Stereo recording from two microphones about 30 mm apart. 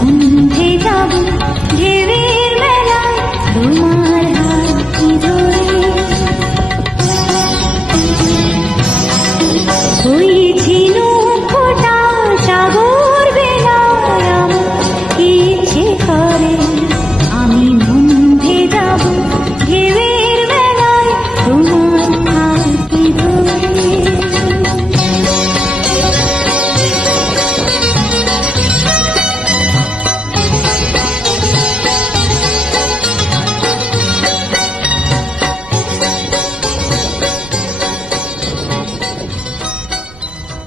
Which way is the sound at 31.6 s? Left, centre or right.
Right.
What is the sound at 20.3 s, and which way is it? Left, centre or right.
Music, right.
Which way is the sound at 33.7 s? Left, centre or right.
Right.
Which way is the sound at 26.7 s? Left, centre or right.
Right.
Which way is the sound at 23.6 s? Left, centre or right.
Right.